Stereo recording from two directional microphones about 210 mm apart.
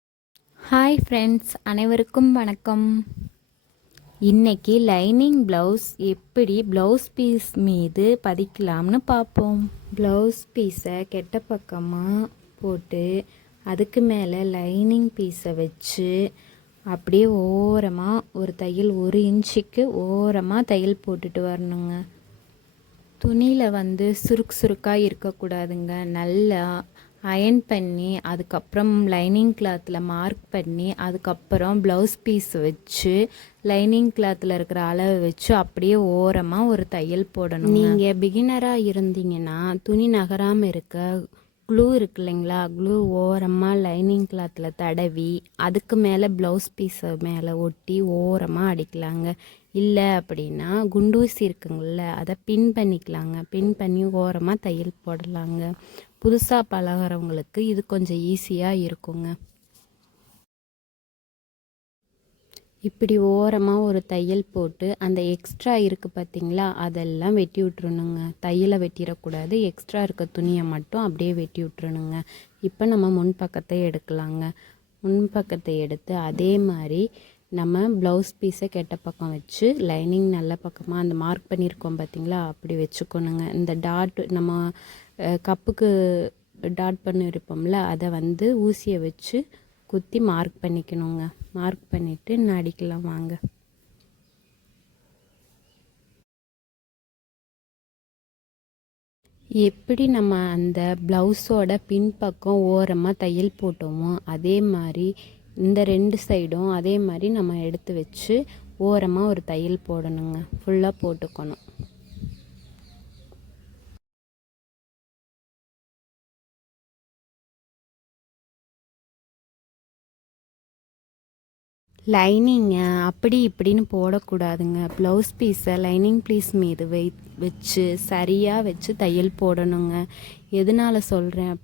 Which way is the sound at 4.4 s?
50° left (ahead or behind).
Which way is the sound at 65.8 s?
35° left (ahead or behind).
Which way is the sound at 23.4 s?
45° left (ahead or behind).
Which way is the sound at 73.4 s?
40° left (ahead or behind).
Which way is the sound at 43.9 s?
50° left (ahead or behind).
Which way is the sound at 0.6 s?
55° left (ahead or behind).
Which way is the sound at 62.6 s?
40° left (ahead or behind).